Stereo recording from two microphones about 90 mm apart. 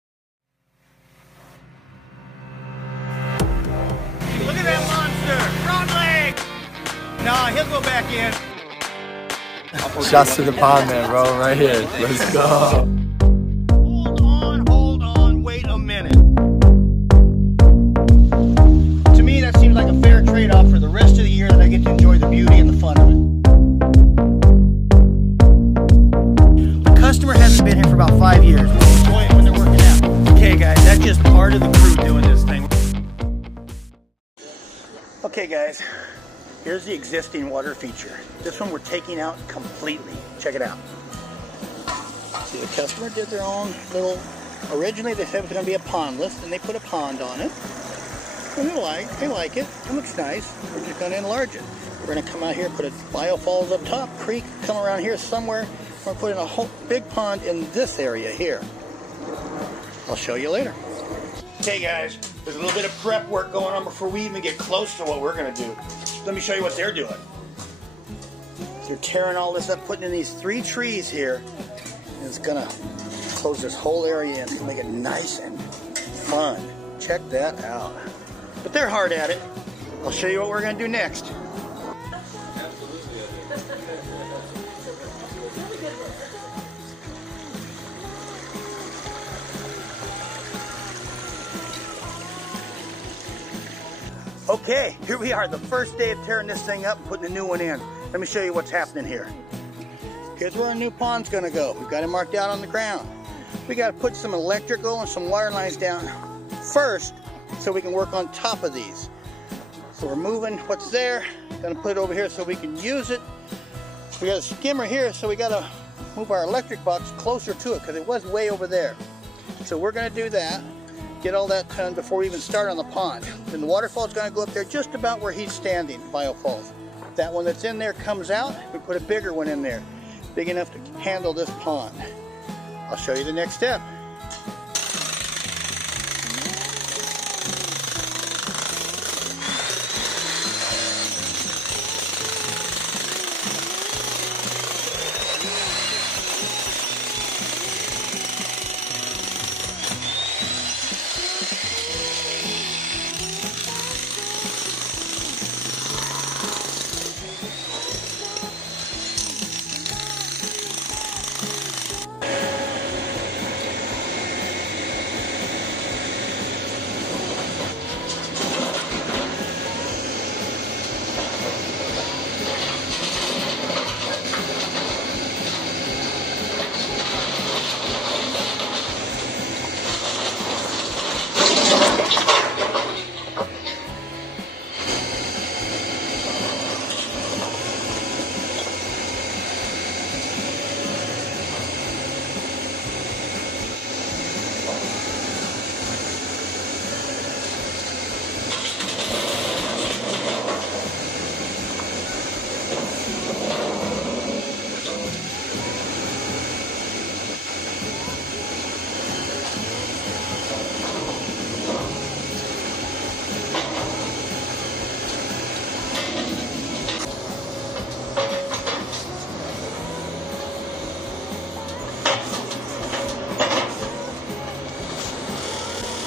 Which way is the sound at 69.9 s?
20° right (ahead or behind).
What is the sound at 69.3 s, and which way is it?
Speech, 40° right (ahead or behind).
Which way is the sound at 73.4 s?
55° right (ahead or behind).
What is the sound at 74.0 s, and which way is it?
Speech, 35° right (ahead or behind).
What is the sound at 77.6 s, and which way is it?
Speech, 5° right (ahead or behind).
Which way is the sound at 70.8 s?
35° right (ahead or behind).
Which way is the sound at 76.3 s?
50° right (ahead or behind).